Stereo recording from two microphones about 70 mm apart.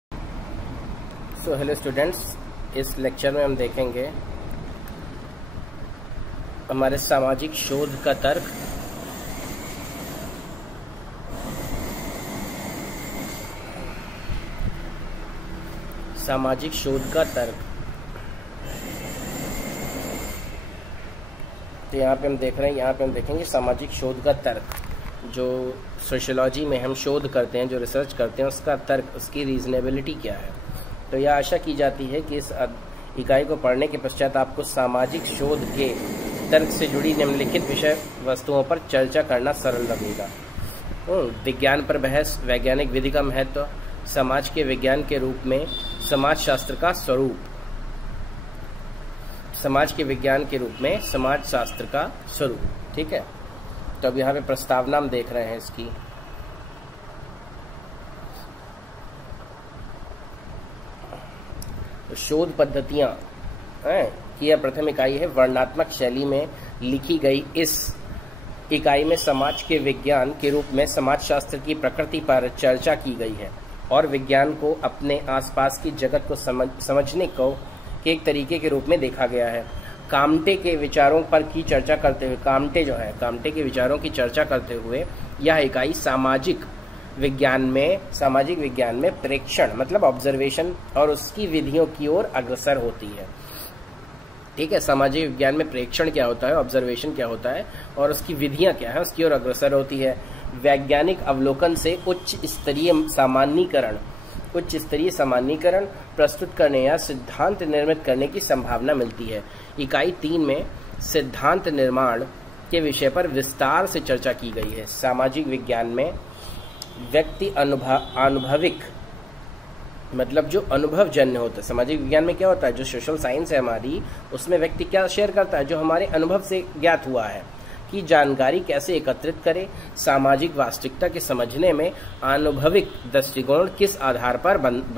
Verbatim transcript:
So hello students, इस lecture में हम देखेंगे हमारे सामाजिक शोध का तर्क, सामाजिक शोध का तर्क। तो यहाँ पे हम देख रहे हैं, यहाँ पे हम देखेंगे सामाजिक शोध का तर्क। जो सोशियोलॉजी में हम शोध करते हैं, जो रिसर्च करते हैं, उसका तर्क, उसकी रीजनेबिलिटी क्या है। तो यह आशा की जाती है कि इस इकाई को पढ़ने के पश्चात आपको सामाजिक शोध के तर्क से जुड़ी निम्नलिखित विषय वस्तुओं पर चर्चा करना सरल लगेगा। विज्ञान पर बहस, वैज्ञानिक विधि का महत्व, समाज के विज्ञान के रूप में समाजशास्त्र का स्वरूप, समाज के विज्ञान के रूप में समाजशास्त्र का स्वरूप। ठीक है, तो अब यहाँ पे प्रस्तावना हम देख रहे हैं इसकी। तो शोध पद्धतियां की यह प्रथम इकाई है। वर्णनात्मक शैली में लिखी गई इस इकाई में समाज के विज्ञान के रूप में समाजशास्त्र की प्रकृति पर चर्चा की गई है और विज्ञान को अपने आसपास की जगत को समझ समझने को के एक तरीके के रूप में देखा गया है। काम्टे के विचारों पर की चर्चा करते हुए, काम्टे जो है काम्टे के विचारों की चर्चा करते हुए यह इकाई सामाजिक विज्ञान में सामाजिक विज्ञान में प्रेक्षण मतलब ऑब्जर्वेशन और उसकी विधियों की ओर अग्रसर होती है। ठीक है, सामाजिक विज्ञान में प्रेक्षण क्या होता है, ऑब्जर्वेशन क्या होता है और उसकी विधियां क्या है, उसकी ओर अग्रसर होती है। वैज्ञानिक अवलोकन से उच्च स्तरीय सामान्यीकरण उच्च स्तरीय सामान्यीकरण प्रस्तुत करने या सिद्धांत निर्मित करने की संभावना मिलती है। इकाई तीन में सिद्धांत निर्माण के विषय पर विस्तार से चर्चा की गई है। सामाजिक विज्ञान में व्यक्ति अनुभविक मतलब जो अनुभवजन्य होता है। सामाजिक विज्ञान में क्या होता है, जो सोशल साइंस है हमारी, उसमें व्यक्ति क्या शेयर करता है, जो हमारे अनुभव से ज्ञात हुआ है कि जानकारी कैसे एकत्रित करे, सामाजिक वास्तविकता के समझने में अनुभविक दृष्टिकोण किस आधार पर बन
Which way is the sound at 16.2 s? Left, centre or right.
Centre.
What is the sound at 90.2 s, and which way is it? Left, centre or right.
Speech, left.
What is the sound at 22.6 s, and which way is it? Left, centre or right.
Speech, left.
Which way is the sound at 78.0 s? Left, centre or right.
Left.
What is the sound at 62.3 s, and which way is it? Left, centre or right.
A man's voice, left.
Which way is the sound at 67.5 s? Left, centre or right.
Centre.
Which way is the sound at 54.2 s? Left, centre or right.
Left.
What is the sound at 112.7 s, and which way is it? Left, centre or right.
Speech, left.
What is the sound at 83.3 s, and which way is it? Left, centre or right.
Speech, left.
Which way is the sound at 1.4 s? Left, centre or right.
Left.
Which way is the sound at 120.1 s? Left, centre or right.
Centre.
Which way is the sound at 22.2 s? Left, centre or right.
Left.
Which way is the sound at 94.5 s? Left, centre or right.
Centre.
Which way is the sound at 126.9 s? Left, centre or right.
Centre.